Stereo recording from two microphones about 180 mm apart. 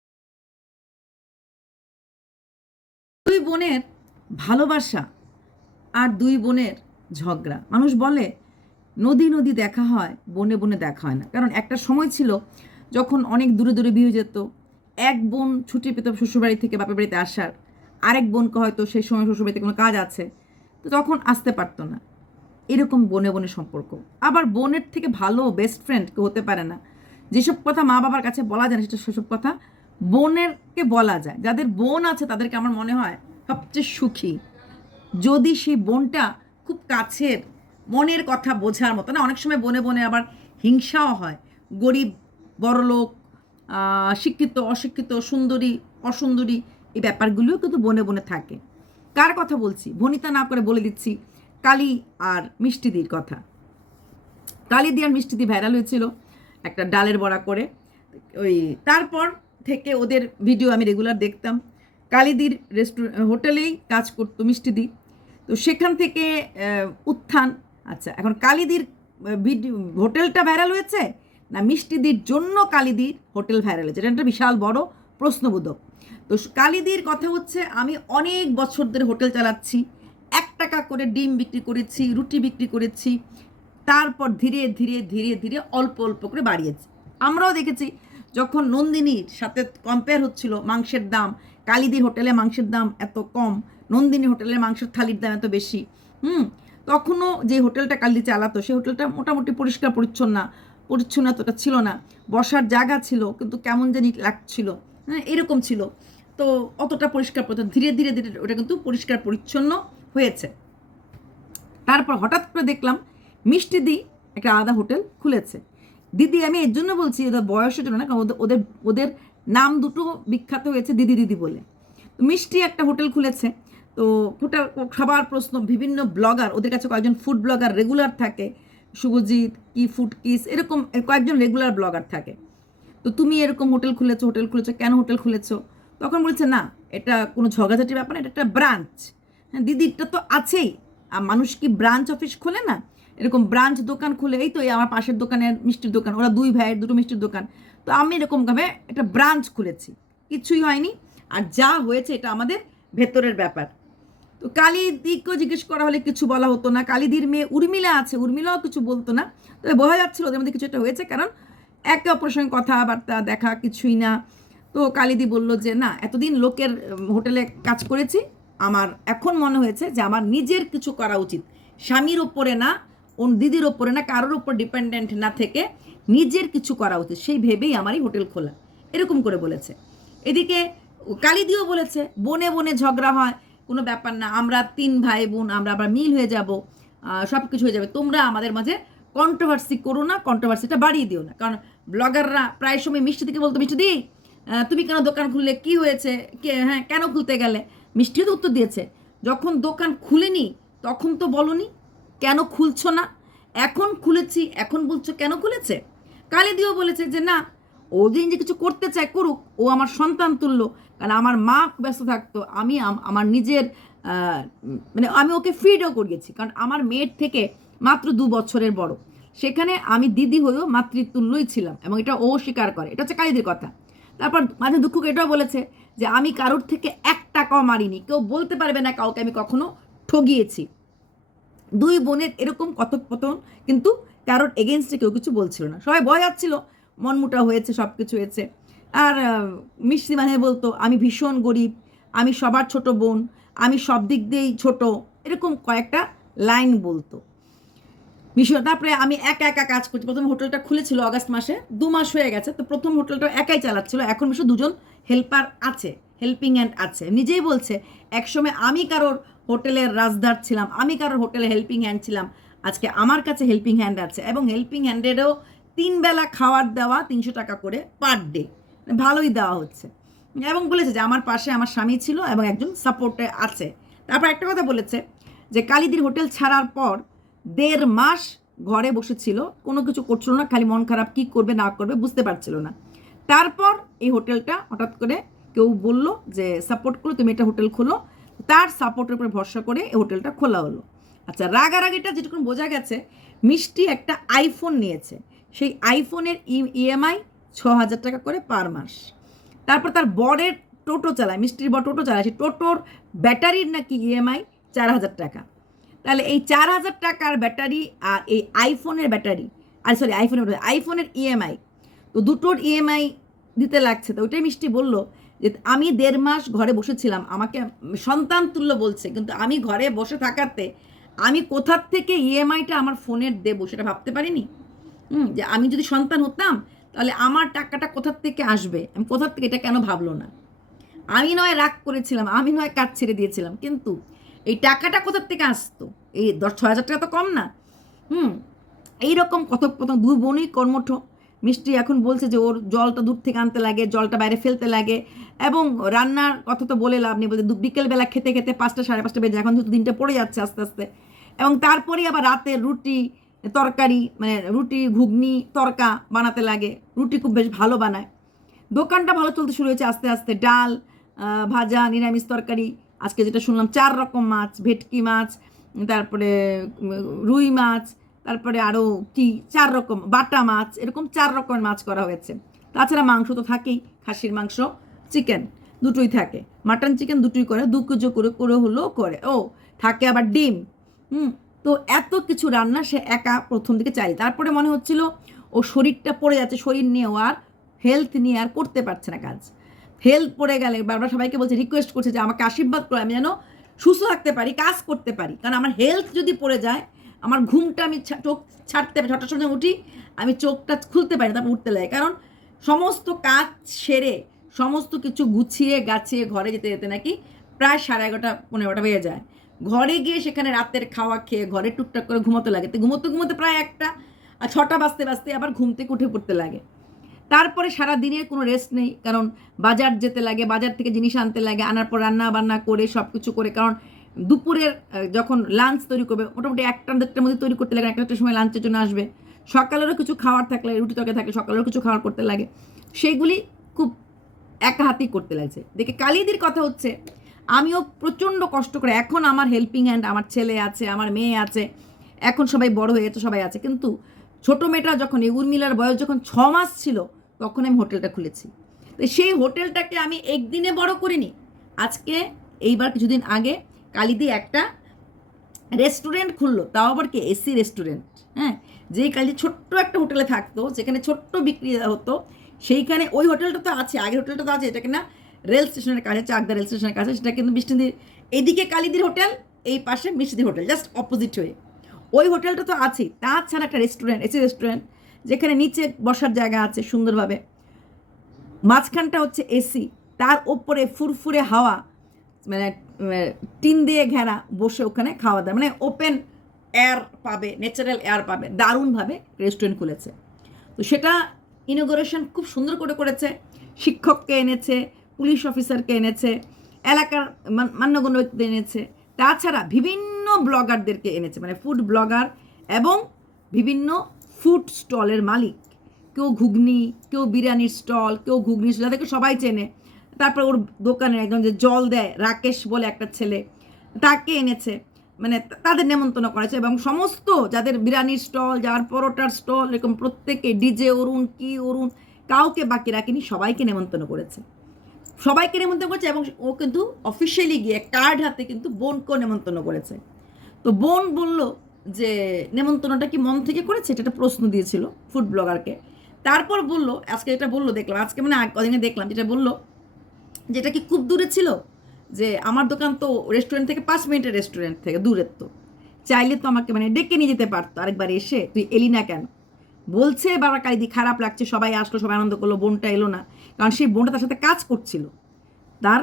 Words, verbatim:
দুই বোনের ভালোবাসা আর দুই বোনের ঝগড়া। মানুষ বলে নদী নদী দেখা হয়, বনে বনে দেখা হয় না। কারণ একটা সময় ছিল যখন অনেক দূরে দূরে বিয়ে যেত, এক বোন ছুটি পেত শ্বশুরবাড়ি থেকে বাপের বাড়িতে আসার, আরেক বোনকে হয়তো সেই সময় শ্বশুরবাড়িতে কোনো কাজ আছে তো তখন আসতে পারতো না, এরকম বনে বনে সম্পর্ক। আবার বোনের থেকে ভালো বেস্ট ফ্রেন্ড কেউ হতে পারে না। যেসব কথা মা বাবার কাছে বলা যায় না সেটা সেসব কথা বোনেরকে বলা যায়। যাদের বোন আছে তাদেরকে আমার মনে হয় সবচেয়ে সুখী, যদি সেই বোনটা খুব কাছের, মনের কথা বোঝার মতো না। অনেক সময় বনে বনে আবার হিংসাও হয়, গরিব বড়লোক, শিক্ষিত অশিক্ষিত, সুন্দরী অসুন্দরী, এই ব্যাপারগুলোও কিন্তু বনে বনে থাকে। কার কথা বলছি ভনিতা না করে বলে দিচ্ছি, কালী আর মিষ্টিদির কথা। কালীদি আর মিষ্টিদি ভাইরাল হয়েছিল একটা ডালের বড়া করে। ওই তারপর থেকে ওদের ভিডিও আমি রেগুলার দেখতাম। কালীদির রেস্টুরেন্ট হোটেলেই কাজ করতো মিষ্টিদি, তো সেখান থেকে উত্থান। আচ্ছা, এখন কালীদির ভিডিও হোটেলটা ভাইরাল হয়েছে না মিষ্টিদির জন্য কালীদির হোটেল ভাইরাল হয়েছে, এটা একটা বিশাল বড় প্রশ্নবোধক। তো কালীদির কথা হচ্ছে, আমি অনেক বছর ধরে হোটেল চালাচ্ছি, এক টাকা করে ডিম বিক্রি করেছি, রুটি বিক্রি করেছি, তারপর ধীরে ধীরে ধীরে ধীরে অল্প অল্প করে বাড়িয়েছি। আমরাও দেখেছি যখন নন্দিনীর সাথে কম্পেয়ার হচ্ছিল মাংসের দাম, কালীদির হোটেলে মাংসের দাম এত কম, নন্দিনী হোটেলের মাংসের থালির দাম এত বেশি। হুম তখনও যে হোটেলটা কালীদি চালাতো সেই হোটেলটা মোটামুটি পরিষ্কার পরিচ্ছন্ন পরিচ্ছন্নতাটা ছিল না, বসার জায়গা ছিল কিন্তু কেমন জানি লাগছিল, হ্যাঁ এরকম ছিল। তো অতটা পরিষ্কার পরিচ্ছন্ন, ধীরে ধীরে ধীরে ওটা কিন্তু পরিষ্কার পরিচ্ছন্ন হয়েছে। তারপর হঠাৎ করে দেখলাম মিষ্টিদি একটা আলাদা হোটেল খুলেছে। দিদি আমি এর জন্য বলছি, ওদের বয়সের জন্য না, কারণ ওদের ওদের নাম দুটো বিখ্যাত হয়েছে দিদি দিদি বলে। মিষ্টি একটা হোটেল খুলেছে, তো হোটেল খাবার প্রশ্ন, বিভিন্ন ব্লগার, ওদের কাছে কয়েকজন ফুড ব্লগার রেগুলার থাকে, শুভজিৎ কি ফুড কিস এরকম কয়েকজন রেগুলার ব্লগার থাকে। তো তুমি এরকম হোটেল খুলেছো হোটেল খুলেছো কেন হোটেল খুলেছো? তখন বলছে না এটা কোনো ঝগড়াঝাটির ব্যাপার না, এটা একটা ব্রাঞ্চ। হ্যাঁ দিদিরটা তো আছেই, আর মানুষ কি ব্রাঞ্চ অফিস খোলে না, এরকম ব্রাঞ্চ দোকান খুলে, এই তো এই আমার পাশের দোকানের মিষ্টির দোকান, ওরা দুই ভাইয়ের দুটো মিষ্টির দোকান, তো আমি এরকমভাবে একটা ব্রাঞ্চ খুলেছি, কিছুই হয়নি। আর যা হয়েছে এটা আমাদের ভেতরের ব্যাপার। তো কালীদিকেও জিজ্ঞেস করা হলে কিছু বলা হতো না, কালীদির মেয়ে উর্মিলা আছে, উর্মিলাও কিছু বলতো না। তবে বোঝা যাচ্ছিল ওদের মধ্যে কিছু একটা হয়েছে, কারণ একে অপরের সঙ্গে কথাবার্তা দেখা কিছুই না। তো কালীদি বলল যে না এতদিন লোকের হোটেলে কাজ করেছি, আমার এখন মনে হয়েছে যে আমার নিজের কিছু করা উচিত, স্বামীর ওপরে না, ওর দিদির ওপরে না, কারোর ওপর ডিপেন্ডেন্ট না থেকে নিজের কিছু করা উচিত, সেই ভেবেই আমার এই হোটেল খোলা, এরকম করে বলেছে। এদিকে কালীদিও বলেছে বনে বনে ঝগড়া হয়, কোনো ব্যাপার না, আমরা তিন ভাই বোন, আমরা আবার মিল হয়ে যাব, সব কিছু হয়ে যাবে, তোমরা আমাদের মাঝে কন্ট্রোভার্সি করো না, কন্ট্রোভার্সিটা বাড়িয়ে দিও না। কারণ ব্লগাররা প্রায় সময় মিষ্টি দিকে বলতো, মিষ্টি দি তুমি কেন দোকান খুললে, কি হয়েছে, কে হ্যাঁ কেন খুলতে গেলে? মিষ্টিও তো উত্তর দিয়েছে, যখন দোকান খুলেনি তখন তো বলনি কেন খুলছো না, এখন খুলেছি এখন বলছো কেন খুলেছে। কালীদিও বলেছে যে না ও দিন যে কিছু করতে চায় করুক, ও আমার সন্তান তুললো, কারণ আমার মা ব্যস্ত থাকতো, আমি আমার নিজের মানে আমি ওকে ফিডও করিয়েছি, কারণ আমার মেয়ের থেকে মাত্র দু বছরের বড়, সেখানে আমি দিদি হয়েও মাতৃতুল্যই ছিলাম, এবং এটা ও স্বীকার করে, এটা হচ্ছে কালীদির কথা। তারপর মাঝে দুঃখকে এটাও বলেছে যে আমি কারোর থেকে এক টাকাও মারিনি, কেউ বলতে পারবে না কাউকে আমি কখনো ঠগিয়েছি। দুই বোনের এরকম কথোপকথন, কিন্তু কারোর এগেনস্টে কেউ কিছু বলছিল না, সবাই ভয় যাচ্ছিল, মনমুটা হয়েছে, সব কিছু হয়েছে। আর মিষ্টি মানে বলতো আমি ভীষণ গরিব, আমি সবার ছোট বোন, আমি সব দিক দিয়েই ছোট, এরকম কয়েকটা লাইন বলতো ভীষণ। তারপরে আমি একা একা কাজ করছি, প্রথম হোটেলটা খুলেছিল আগস্ট মাসে, দু মাস হয়ে গেছে, তো প্রথম হোটেলটা একাই চালাচ্ছিল, এখন বেশ দুজন হেল্পার আছে, হেল্পিং হ্যান্ড আছে। নিজেই বলছে একসময় আমি কারোর হোটেলের রাজদার ছিলাম, আমি কারোর হোটেলে হেল্পিং হ্যান্ড ছিলাম, আজকে আমার কাছে হেল্পিং হ্যান্ড আছে, এবং হেল্পিং হ্যান্ডেরও তিন বেলা খাওয়ার দেওয়া তিনশো টাকা করে পার ডে, ভালোই দেওয়া হচ্ছে। এবং বলেছে যে আমার পাশে আমার স্বামী ছিল এবং একজন সাপোর্টে আছে। তারপর একটা কথা বলেছে যে কালীদির হোটেল ছাড়ার পর দেড় মাস ঘরে বসেছিল, কোনো কিছু করছিল না, খালি মন খারাপ, কী করবে না করবে বুঝতে পারছিল না। তারপর এই হোটেলটা হঠাৎ করে কেউ বলল যে সাপোর্ট করো, তুমি এটা হোটেল খোলো, তার সাপোর্টের উপরে ভরসা করে এই হোটেলটা খোলা হলো। আচ্ছা, রাগারাগিটা যেটুকু বোঝা গেছে, মিষ্টি একটা আইফোন নিয়েছে, সেই আইফোনের ইএমআই ছ হাজার টাকা করে পার মাস। তারপর তার বরের টোটো চালায়, মিষ্টির বর টোটো চালায়, সেই টোটোর ব্যাটারির নাকি ইএমআই চার হাজার টাকা। তাহলে এই চার হাজার টাকার ব্যাটারি আর এই আইফোনের ব্যাটারি আর সরি আইফোনের আইফোনের ইএমআই, তো দুটোর ইএমআই দিতে লাগছে। তো ওইটাই মিষ্টি বললো যে আমি দেড় মাস ঘরে বসেছিলাম, আমাকে সন্তান তুল্য বলছে, কিন্তু আমি ঘরে বসে থাকাতে আমি কোথার থেকে ইএমআইটা আমার ফোনের দেবো সেটা ভাবতে পারিনি। হুম যে আমি যদি সন্তান হতাম তাহলে আমার টাকাটা কোথার থেকে আসবে, আমি কোথার থেকে, এটা কেন ভাবলো না? আমি নয় রাগ করেছিলাম, আমি নয় কাজ ছেড়ে দিয়েছিলাম, কিন্তু এই টাকাটা কোথার থেকে আসতো? এই দশ ছয় হাজার টাকা তো কম না। হুম এইরকম কথোপকথন, দুই বোনই কর্মঠ। মিষ্টি এখন বলছে যে ওর জলটা দূর থেকে আনতে লাগে, জলটা বাইরে ফেলতে লাগে, এবং রান্নার কথা তো বলে লাভ নেই, বলতে বিকেলবেলা খেতে খেতে পাঁচটা সাড়ে পাঁচটা বেজে, এখন যেহেতু দিনটা পড়ে যাচ্ছে আস্তে আস্তে, এবং তারপরে আবার রাতে রুটি তরকারি মানে রুটি ঘুগনি তরকা বানাতে লাগে। রুটি খুব বেশ ভালো বানায়। দোকানটা ভালো চলতে শুরু হয়েছে আস্তে আস্তে, ডাল ভাজা নিরামিষ তরকারি, আজকে যেটা শুনলাম চার রকম মাছ, ভেটকি মাছ, তারপরে রুই মাছ, তারপরে আরও কি চার রকম বাটা মাছ, এরকম চার রকমের মাছ করা হয়েছে। তাছাড়া মাংস তো থাকেই, খাসির মাংস চিকেন দুটোই থাকে, মাটন চিকেন দুটোই করে, দু কেজি করে করে হলেও করে, ও থাকে আবার ডিম। হুম তো এত কিছু রান্না সে একা প্রথম দিকে চাই। তারপরে মনে হচ্ছিল ও শরীরটা পড়ে যাচ্ছে, শরীর নিয়ে ও আর হেলথ নিয়ে আর করতে পারছে না কাজ। হেলথ পড়ে গেলে বারবার সবাইকে বলছে, রিকোয়েস্ট করছে যে আমাকে আশীর্বাদ করে আমি যেন সুস্থ থাকতে পারি, কাজ করতে পারি, কারণ আমার হেলথ যদি পড়ে যায়, আমার ঘুমটা আমি চোখ ছাড়তে পারি, ছটার সময় উঠি আমি চোখটা খুলতে পারি, তারপর উঠতে লাগে, কারণ সমস্ত কাজ সেরে সমস্ত কিছু গুছিয়ে গাছিয়ে ঘরে যেতে যেতে নাকি প্রায় সাড়ে এগারোটা পনেরোটা বেজে যায়। ঘরে গিয়ে সেখানে রাতের খাওয়া খেয়ে ঘরে টুকটাক করে ঘুমোতে লাগে, তো ঘুমোতে ঘুমোতে প্রায় একটা আর ছটা বাজতে বাজতে আবার ঘুম থেকে উঠে পড়তে লাগে। তারপরে সারা দিনের কোনো রেস্ট নেই, কারণ বাজার যেতে লাগে, বাজার থেকে জিনিস আনতে লাগে, আনার পর রান্না বান্না করে সব কিছু করে, কারণ দুপুরের যখন লাঞ্চ তৈরি করবে মোটামুটি একটা দেড়টার মধ্যে তৈরি করতে লাগে, একটা একটা সময় লাঞ্চের জন্য আসবে, সকালেরও কিছু খাবার থাকলে রুটি তরকারি থাকে, সকালেরও কিছু খাবার করতে লাগে, সেইগুলি খুব একা হাতেই করতে লাগছে। দেখে কালিদির কথা হচ্ছে আমিও প্রচণ্ড কষ্ট করে, এখন আমার হেল্পিং হ্যান্ড, আমার ছেলে আছে, আমার মেয়ে আছে, এখন সবাই বড় হয়ে গেছে, সবাই আছে, কিন্তু ছোটো মেয়েটা যখন এই উর্মিলার বয়স যখন ছ মাস ছিল তখন আমি হোটেলটা খুলেছি। তো সেই হোটেলটাকে আমি একদিনে বড় করিনি, আজকে এইবার কিছুদিন আগে কালিদি একটা রেস্টুরেন্ট খুললো, তাও আবার কি এসি রেস্টুরেন্ট। হ্যাঁ যেই কালিদি ছোট্ট একটা হোটেলে থাকতো, যেখানে ছোট্ট বিক্রি হতো, সেইখানে ওই হোটেলটা তো আছে, আগের হোটেলটা তো আছে, এটা কিনা রেল স্টেশনের কাছে, চাকদা রেল স্টেশনের কাছে, সেটা কিন্তু মিষ্টিদির এইদিকে কালিদির হোটেল, এই পাশে মিষ্টিদির হোটেল, জাস্ট অপোজিট হয়ে ওই হোটেলটা তো আছেই। তাছাড়া একটা রেস্টুরেন্ট, এসি রেস্টুরেন্ট, যেখানে নিচে বসার জায়গা আছে সুন্দরভাবে, মাঝখানটা হচ্ছে এসি, তার ওপরে ফুরফুরে হাওয়া, মানে টিন দিয়ে ঘেরা, বসে ওখানে খাওয়া দাওয়া, মানে ওপেন এয়ার পাবে, ন্যাচারাল এয়ার পাবে, দারুণভাবে রেস্টুরেন্ট খুলেছে। তো সেটা ইনোগ্রেশন খুব সুন্দর করে করেছে, শিক্ষককে এনেছে, পুলিশ অফিসারকে এনেছে, এলাকার মান্যগণ্য ব্যক্তিদের এনেছে, তাছাড়া বিভিন্ন ব্লগারদেরকে এনেছে, মানে ফুড ব্লগার এবং বিভিন্ন ফুড স্টলের মালিক, কেউ ঘুগনি, কেউ বিরিয়ানির স্টল, কেউ ঘুগনি, যাদেরকে সবাই চেনে। তারপর ওর দোকানে একজন যে জল দেয় রাকেশ বলে একটা ছেলে, তাকে এনেছে, মানে তাদের নেমন্তন্ন করেছে, এবং সমস্ত যাদের বিরিয়ানির স্টল, যার পরোটার স্টল, এরকম প্রত্যেকে, ডিজে অরুণ কি অরুণ, কাউকে বাকি রাখেনি, সবাইকে নেমন্তন্ন করেছে, সবাইকে নেমন্তন্ন করেছে। এবং ও কিন্তু অফিসিয়ালি গিয়ে কার্ড হাতে কিন্তু বোনকেও নেমন্তন্ন করেছে। তো বোন বলল যে নেমন্তন্নটা কি মন থেকে করেছে, এটা একটা প্রশ্ন দিয়েছিল ফুড ব্লগারকে। তারপর বলল, আজকে যেটা বললো দেখলাম, আজকে মানে কদিনে দেখলাম যেটা বললো, যেটা কি খুব দূরে ছিল, যে আমার দোকান তো রেস্টুরেন্ট থেকে পাঁচ মিনিটের রেস্টুরেন্ট থেকে দূরের, তো চাইলে তো আমাকে মানে ডেকে নিয়ে যেতে পারতো, আরেকবার এসে তুই এলি না কেন বলছে বাবা কালিদি, খারাপ লাগছে, সবাই আসলো, সবাই আনন্দ করলো, বোনটা এলো না, কারণ সেই বোনটা তার সাথে কাজ করছিল, তার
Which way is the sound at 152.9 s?
45° right (ahead or behind).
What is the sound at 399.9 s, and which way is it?
A woman's voice, 40° right (ahead or behind).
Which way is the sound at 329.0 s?
10° left (ahead or behind).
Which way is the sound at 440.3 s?
5° left (ahead or behind).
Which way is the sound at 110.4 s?
Centre (ahead or behind).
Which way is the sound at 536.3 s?
5° right (ahead or behind).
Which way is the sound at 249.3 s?
40° right (ahead or behind).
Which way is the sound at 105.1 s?
45° right (ahead or behind).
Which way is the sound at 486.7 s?
Centre (ahead or behind).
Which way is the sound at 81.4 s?
50° right (ahead or behind).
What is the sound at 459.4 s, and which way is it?
Speech, centre (ahead or behind).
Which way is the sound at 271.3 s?
5° left (ahead or behind).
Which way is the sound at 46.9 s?
Centre (ahead or behind).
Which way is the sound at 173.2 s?
5° left (ahead or behind).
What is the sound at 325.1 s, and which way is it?
Speech, centre (ahead or behind).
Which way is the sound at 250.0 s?
Centre (ahead or behind).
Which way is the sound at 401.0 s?
Centre (ahead or behind).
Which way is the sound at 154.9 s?
5° left (ahead or behind).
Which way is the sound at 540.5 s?
Centre (ahead or behind).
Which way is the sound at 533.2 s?
Centre (ahead or behind).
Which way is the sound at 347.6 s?
5° left (ahead or behind).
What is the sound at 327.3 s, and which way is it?
Speech, 5° right (ahead or behind).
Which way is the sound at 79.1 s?
Centre (ahead or behind).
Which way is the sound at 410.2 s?
Centre (ahead or behind).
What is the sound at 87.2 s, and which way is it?
A woman's voice, 10° left (ahead or behind).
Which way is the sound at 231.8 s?
5° left (ahead or behind).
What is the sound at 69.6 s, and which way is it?
A woman's voice, 5° left (ahead or behind).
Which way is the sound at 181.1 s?
Centre (ahead or behind).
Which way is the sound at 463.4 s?
5° left (ahead or behind).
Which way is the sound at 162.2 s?
5° left (ahead or behind).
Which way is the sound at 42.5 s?
Centre (ahead or behind).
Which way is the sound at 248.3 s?
5° left (ahead or behind).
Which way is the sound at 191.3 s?
Centre (ahead or behind).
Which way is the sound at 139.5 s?
Centre (ahead or behind).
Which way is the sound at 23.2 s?
5° left (ahead or behind).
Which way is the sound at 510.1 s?
5° left (ahead or behind).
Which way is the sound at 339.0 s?
5° left (ahead or behind).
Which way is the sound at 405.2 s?
5° left (ahead or behind).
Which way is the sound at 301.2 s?
5° left (ahead or behind).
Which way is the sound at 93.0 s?
10° left (ahead or behind).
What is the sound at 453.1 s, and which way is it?
Speech, 5° left (ahead or behind).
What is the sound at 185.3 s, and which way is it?
A woman's voice, 5° left (ahead or behind).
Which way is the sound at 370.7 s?
5° left (ahead or behind).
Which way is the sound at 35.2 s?
10° left (ahead or behind).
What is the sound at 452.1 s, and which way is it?
A woman's voice, 35° right (ahead or behind).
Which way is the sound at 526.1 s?
45° right (ahead or behind).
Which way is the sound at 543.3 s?
Centre (ahead or behind).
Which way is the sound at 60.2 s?
Centre (ahead or behind).